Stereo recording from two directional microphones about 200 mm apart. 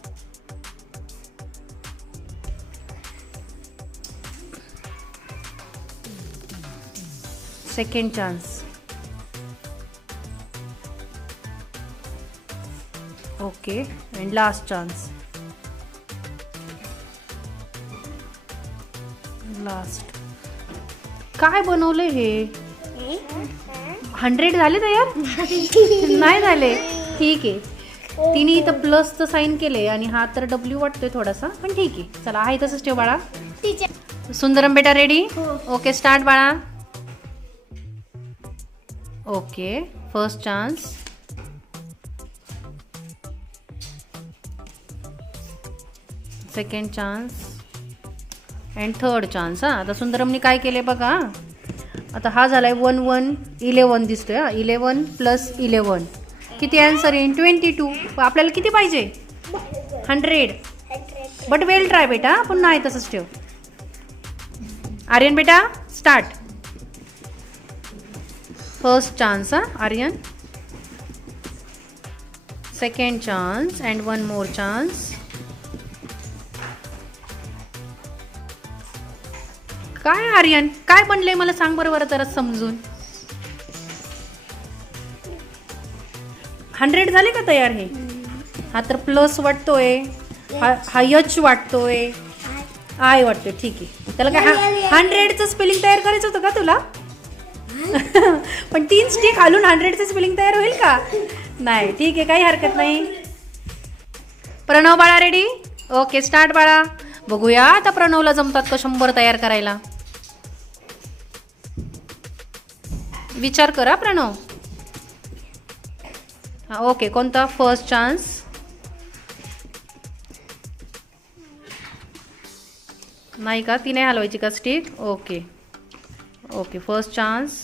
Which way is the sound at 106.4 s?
5° left (ahead or behind).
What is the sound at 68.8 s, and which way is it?
A woman's voice, 5° left (ahead or behind).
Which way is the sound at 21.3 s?
Centre (ahead or behind).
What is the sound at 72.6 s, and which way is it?
A woman's voice, centre (ahead or behind).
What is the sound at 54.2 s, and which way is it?
A woman's voice, 15° right (ahead or behind).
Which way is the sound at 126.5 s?
Centre (ahead or behind).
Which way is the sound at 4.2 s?
Centre (ahead or behind).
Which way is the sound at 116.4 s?
Centre (ahead or behind).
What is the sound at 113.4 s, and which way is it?
Speech, 5° left (ahead or behind).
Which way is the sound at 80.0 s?
Centre (ahead or behind).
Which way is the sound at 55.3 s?
Centre (ahead or behind).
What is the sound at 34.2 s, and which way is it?
A woman's voice, centre (ahead or behind).